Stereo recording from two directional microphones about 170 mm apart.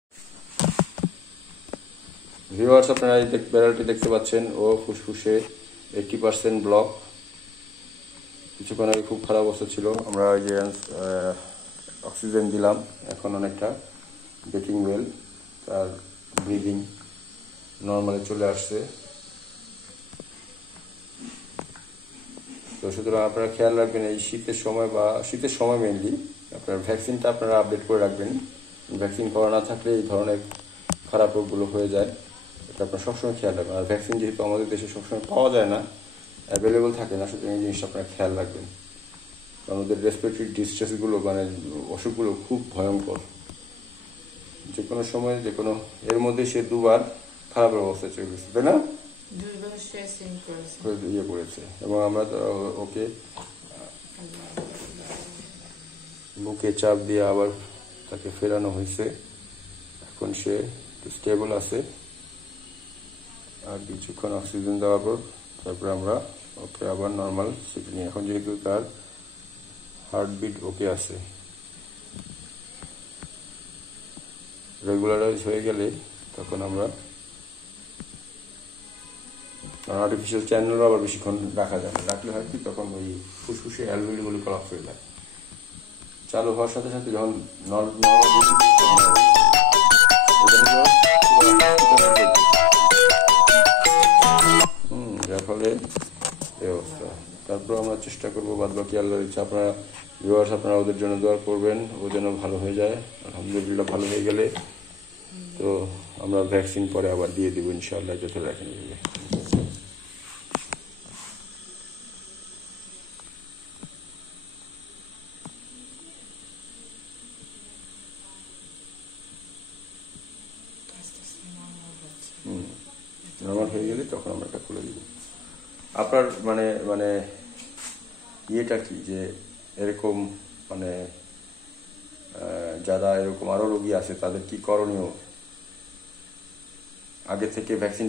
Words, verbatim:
Viewers, আপনারা এই ব্যারেলটি দেখতে পাচ্ছেন ও ফুসফুসে এইটটি পার্সেন্ট ব্লক। কিছুক্ষণ আগে খুব খারাপ অবস্থা ছিল, আমরা ওই যে অক্সিজেন দিলাম, এখন অনেকটা ব্রেথিং ওয়েল, তার ব্রিদিং নর্মালি চলে আসছে। তো সুতরাং আপনারা খেয়াল রাখবেন এই শীতের সময় বা শীতের সময় মেনলি আপনার ভ্যাকসিনটা আপনারা আপডেট করে রাখবেন। ভ্যাকসিন করা না থাকলে এই ধরনের খারাপ রোগগুলো হয়ে যায়, এটা আপনারা সবসময় খেয়াল রাখবেন। আর ভ্যাকসিন যেহেতু আমাদের দেশে সবসময় পাওয়া যায় না, অ্যাভেলেবল থাকে না, সুতরাং এই জিনিসটা আপনারা খেয়াল রাখবেন। কারণ ওদের রেসপিরেটরি ডিস্ট্রেসগুলো মানে অসুখগুলো খুব ভয়ঙ্কর, যে কোনো সময় যে কোনো এর মধ্যে সে দুবার খারাপ অবস্থা চলে গেছে, তাই না? ইয়ে করেছে এবং আমরা ওকে বুকে চাপ দিয়ে আবার তাকে ফেরানো হয়েছে। এখন সে স্টেবল আছে, আর কিছুক্ষণ অক্সিজেন দেওয়ার পর তারপরে আমরা ওকে আবার নর্মাল সিটে নিই। এখন যেহেতু তার হার্টবিট ওকে আছে, রেগুলারাইজ হয়ে গেলে তখন আমরা আর্টিফিশিয়াল চ্যানেলও আবার বেশিক্ষণ রাখা যায় না, রাখলে হয় কি তখন ওই ফুসফুসে অ্যালভিওলিগুলো কলাপস হয়ে যায়। চালু হওয়ার সাথে সাথে যখন হুম যার ফলে এই অবস্থা। তারপর আমরা চেষ্টা করবো বাদ বাকি আল্লাহর ইচ্ছা। আপনারা ভিউয়ার্স আপনারা ওদের জন্য দোয়া করবেন, ও যেন ভালো হয়ে যায়। আলহামদুলিল্লাহ ভালো হয়ে গেলে তো আমরা ভ্যাকসিন পরে আবার দিয়ে দেবো ইনশাআল্লাহ, যত রাখেন দেবে। হুম নর্মাল হয়ে গেলে তখন আমরা এটা খুলে দিব। আপনার মানে মানে ইয়েটা কি যে এরকম মানে যারা এরকম আরো রোগী আছে তাদের কি করণীয়? আগে থেকে ভ্যাকসিন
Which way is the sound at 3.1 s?
25° right (ahead or behind).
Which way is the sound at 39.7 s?
15° right (ahead or behind).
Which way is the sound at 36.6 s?
5° right (ahead or behind).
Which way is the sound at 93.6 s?
80° left.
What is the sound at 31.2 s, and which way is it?
Speech, 35° right (ahead or behind).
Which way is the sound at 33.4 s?
20° right (ahead or behind).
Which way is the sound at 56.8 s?
25° right (ahead or behind).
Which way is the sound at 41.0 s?
15° right (ahead or behind).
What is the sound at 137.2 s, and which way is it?
Speech, 5° right (ahead or behind).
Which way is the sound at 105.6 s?
35° right (ahead or behind).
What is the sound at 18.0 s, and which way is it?
Speech, 5° left (ahead or behind).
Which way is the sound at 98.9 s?
20° right (ahead or behind).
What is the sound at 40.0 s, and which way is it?
Speech, 25° right (ahead or behind).